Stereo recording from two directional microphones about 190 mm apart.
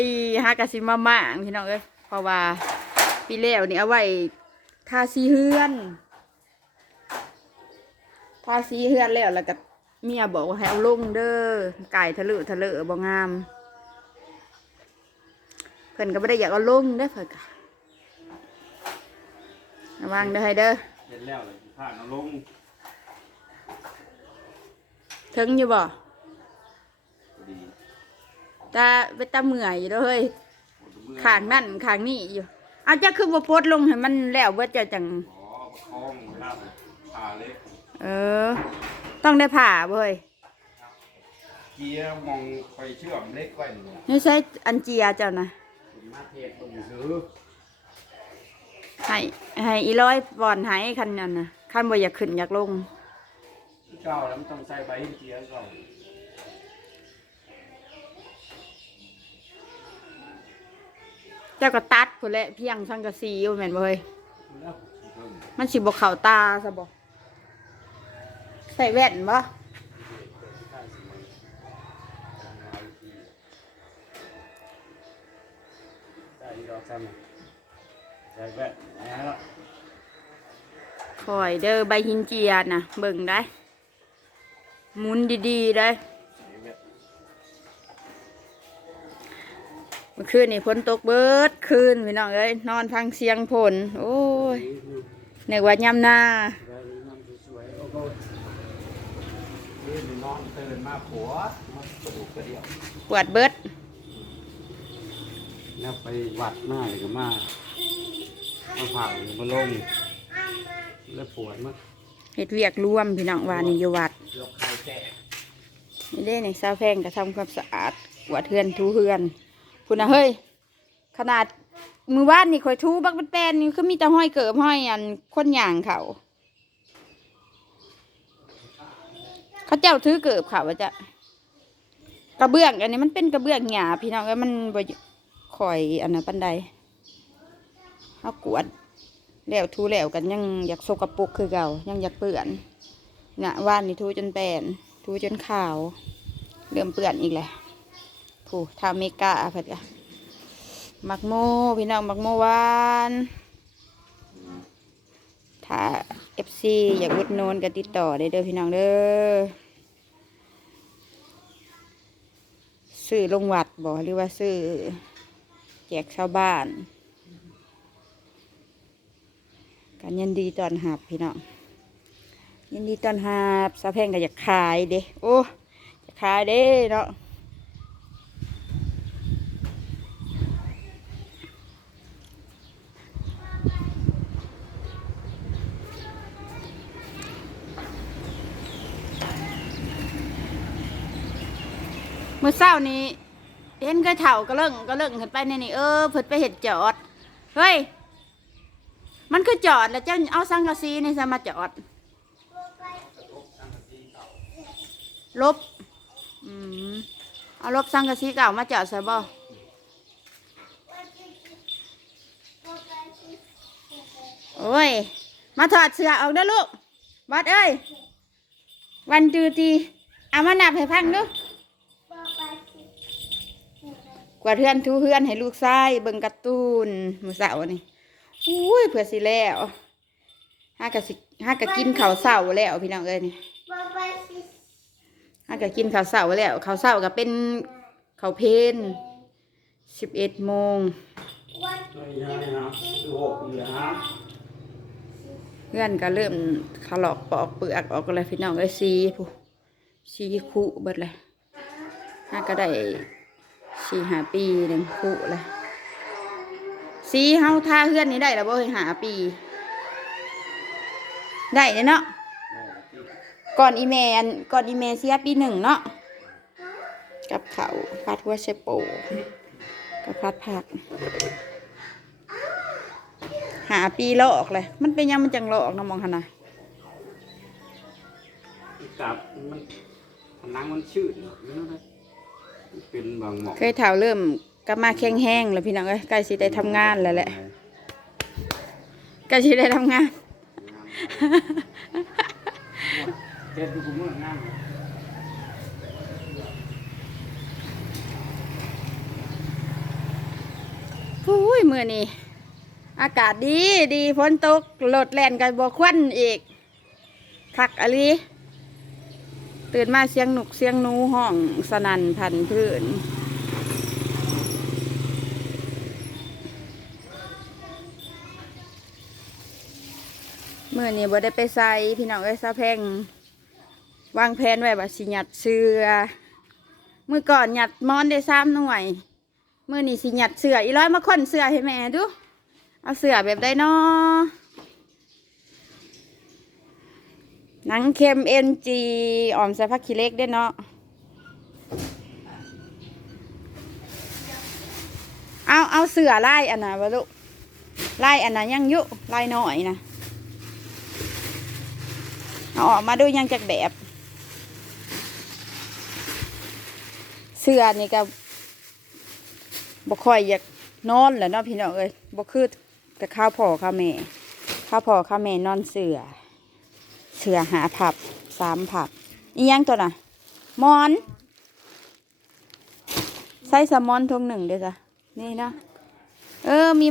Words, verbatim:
ฮากะสิมาม่างพี่น้องเอ้ยเพราะว่าปีแล้วนี่เอาไว้ทาสีเฮือนทาสีเฮือนแล้วแล้วก็เมียบอกว่าให้เอาลงเด้อไก่ทะลุทะเลบ่งามเพิ่นก็ไม่ได้อยากเอาลงได้เพิ่นก็ระวังเด้อให้เด้อเห็นแล้วเลยผ่านเอาลงถึงอยู่บ่ตาไปตาเมื่อยอยู่ด้วยขางนั่นขางนี่อยู่อาจจะคือว่าโพดลงให้มันแล้วว่าจะจังอ๋อคล้องหน้าผ่าเล็กเออต้องได้ผ่าเว้ยเจียมองไปเชื่อมเล็กไว้นี่ใช่อันเจียเจ้านะมาเทศตรงซื้อให้ให้อีร้อยบอนให้คันนั้นนะคันบ่อยากขึ้นอยากลงเก่าแล้วมันต้องใส่ใบเจียก่อนเจ้าก็ตัดคนละเพียงสังกะสีอยู่เหมือนบ่เฮ้ยมันสิบ่เข่าตาซะบ่ใส่แว่นบ่คอยเด้อใบหินเจียนะเบิ่งได้หมุนดีๆได้เมื่อคืนนี่ฝนตกเบิดคืนพี่น้องเอ้ยนอนฟังเสียงฝนโอ้ยนึกว่ายามหน้าปวดเบิดแล้วไปวัดหน้าเลยก็มามาผ่าหรือมาลงแล้วปวดมั้งเฮ็ดเวียกร่วมพี่น้องวานี่อยู่วัดนี่เด้นี่ซาแพงก็ทำความสะอาดกวาดเฮือนทูเฮือนคุณนะเฮ้ยขนาดมือวาดนี่คอยทูบักเป็นแปนนี่คือมีแต่ห้อยเกิบห้อยอันคนหย่างเขาเขาเจ้าถือเกิบเขาว่าจะกระเบื้องอันนี้มันเป็นกระเบื้องหยาพี่น้องแล้วมันบ่คอยอันนั้นปันใดเขากวดแล้วทูแล้วกันยังอยากโซกระปุกคือเก่ายังอยากเปื่อนเนี่ยว่านนี่ทูจนแปนทูจนขาวเริ่มเปื่อนอีกแหละผูทาเมกาเพื่อนมักโมพี่น้องมักโมวานถ้าเอฟซีอยากอุดหนุนก็ติดต่อได้เด้อพี่น้องเด้อซื้อลงวัดบ่หรือว่าซื้อแจกชาวบ้านกันยินดีตอนหับพี่น้องยินดีตอนหับซาแพงก็อยากขายเด้โอ้อยากขายเด้เนาะเมื่อเช้านี้เห็นก็เถ่าก็เลิ่งก็เลิ่งขึ้นไปในนี่เออเพิ่นไปเห็ดจอดเฮ้ยมันคือจอดแล้วเจ้าเอาสังกะสีนี่จะมาจอด ลบอืมเอาลบสังกะสีเก่ามาเจาะใส่บ่โอ้ยมาถอดเสื้อออกเด้อลูกบอสเอ้ยวันดูตีเอามานับให้พังดูกว่าเพื่อนทูเพื่อนให้ลูกชายเบิ่งการ์ตูนมื้อเช้านี่อุ้ยเผื่อสิแล้วห้ากะสิห้ากะกินข้าวเช้าแล้วพี่น้องเอ้ยนี่ห้ากะกินข้าวเช้าแล้วข้าวเช้าก็เป็นข้าวเพลสิบเอ็ดโมงเพื่อนก็เริ่มถลอกปอกเปลือกออกเลยพี่น้องเอ้ยซีผู้ซีคู่เบิดเลยห้าก็ได้สี่หาปีหนึ่งคู่เลยซีเฮาท่าเพื่อนนี้ได้แล้วบ่หาปีได้เนาะก่อนอีแมนก่อนอีแมนเสียปีหนึ่งเนาะกับเขาพัดหัวเชโปกับพัดผักหาปีลอกเลยมันเป็นยังมันจังลอกนะมองขนาดกับมันผนังมันชืดเป็นบางหมอกเคยเท้าเริ่มกลับมาแข็งแห้งแล้วพี่น้องเอ้ยใกล้สิได้ทำงานแล้วแหละใกล้สิได้ทำงานอุ้ยมือนี่อากาศดีดีฝนตกโหลดแลนกันบ่ควันอีกคักอะไรตื่นมาเสียงหนุกเสียงนูห้องสนั่นพันพื้นเมื่อนี้บ่ได้ไปใส่พี่น้องเอ้ยซาแพงวางแผนไว้ว่าสิหยัดเสื้อเมื่อก่อนหยัดมอนได้สามหน่วยเมื่อนี้สิหยัดเสื้ออีร้อยมาค้นเสื้อให้แม่ดูเอาเสื้อแบบได้เนาะหนังเค็มเอ็นจีออมใส่ผักขี้เล็กได้เนาะเอาเอาเสื้อไล่อันน่ะวะลูกไล่อันน่ะยังยุไล่หน่อยนะเอาออกมาดูยังจากแบบเสื้อนี่ก็บ่ค่อยอยากนอนแหละเนาะพี่น้องเอ้ยบ่คือแต่ข้าวพ่อข้าวแม่ข้าวพ่อข้าวแม่นอนเสือเสือหาผับสามผับนี่ยังตัวน่ะมอนใส่สมอนทงหนึ่งเด้อจ้ะนี่เนาะเออมี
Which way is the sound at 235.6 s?
5° left (ahead or behind).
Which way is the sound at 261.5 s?
Centre (ahead or behind).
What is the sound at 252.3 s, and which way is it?
Speech, 5° left (ahead or behind).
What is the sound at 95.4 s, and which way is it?
Speech, 5° left (ahead or behind).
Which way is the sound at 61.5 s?
10° left (ahead or behind).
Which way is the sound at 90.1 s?
10° left (ahead or behind).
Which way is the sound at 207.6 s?
Centre (ahead or behind).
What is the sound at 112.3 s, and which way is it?
Speech, 10° left (ahead or behind).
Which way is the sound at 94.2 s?
5° left (ahead or behind).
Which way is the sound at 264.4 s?
5° left (ahead or behind).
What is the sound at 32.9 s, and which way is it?
A woman's voice, 10° right (ahead or behind).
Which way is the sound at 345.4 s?
5° left (ahead or behind).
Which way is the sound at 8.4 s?
25° right (ahead or behind).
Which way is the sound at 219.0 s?
5° left (ahead or behind).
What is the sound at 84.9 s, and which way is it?
Speech, 5° left (ahead or behind).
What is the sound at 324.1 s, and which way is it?
Speech, 15° left (ahead or behind).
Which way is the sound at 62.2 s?
5° right (ahead or behind).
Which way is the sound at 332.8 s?
10° left (ahead or behind).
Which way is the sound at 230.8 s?
5° left (ahead or behind).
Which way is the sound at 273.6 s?
Centre (ahead or behind).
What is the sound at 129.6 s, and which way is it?
Speech, centre (ahead or behind).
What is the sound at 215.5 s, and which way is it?
Speech, 15° left (ahead or behind).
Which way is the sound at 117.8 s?
Centre (ahead or behind).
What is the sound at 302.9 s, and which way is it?
A woman's voice, 20° left (ahead or behind).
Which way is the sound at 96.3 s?
10° right (ahead or behind).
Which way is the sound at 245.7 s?
5° left (ahead or behind).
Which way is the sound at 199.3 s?
Centre (ahead or behind).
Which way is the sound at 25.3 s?
30° right (ahead or behind).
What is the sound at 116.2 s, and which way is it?
Speech, 15° left (ahead or behind).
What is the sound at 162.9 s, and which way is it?
Speech, 5° left (ahead or behind).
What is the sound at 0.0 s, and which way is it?
Speech, 10° left (ahead or behind).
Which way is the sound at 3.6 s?
15° right (ahead or behind).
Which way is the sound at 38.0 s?
10° left (ahead or behind).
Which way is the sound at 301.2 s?
5° left (ahead or behind).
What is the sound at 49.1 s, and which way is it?
A woman's voice, 5° left (ahead or behind).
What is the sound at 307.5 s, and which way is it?
Speech, 10° left (ahead or behind).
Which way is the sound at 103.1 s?
Centre (ahead or behind).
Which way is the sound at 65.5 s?
Centre (ahead or behind).